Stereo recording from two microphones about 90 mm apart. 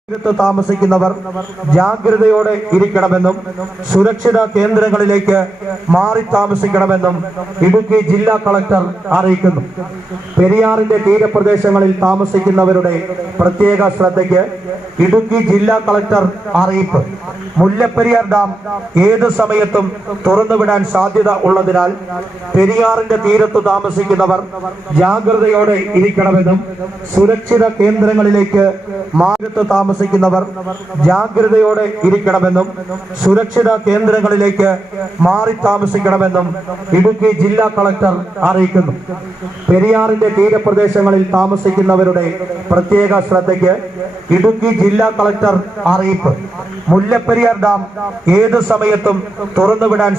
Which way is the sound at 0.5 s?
5° right (ahead or behind).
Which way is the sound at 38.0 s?
10° right (ahead or behind).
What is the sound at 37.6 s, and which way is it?
A man's voice, 25° right (ahead or behind).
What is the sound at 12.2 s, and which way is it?
A man's voice, 30° right (ahead or behind).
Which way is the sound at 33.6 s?
10° right (ahead or behind).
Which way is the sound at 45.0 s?
5° right (ahead or behind).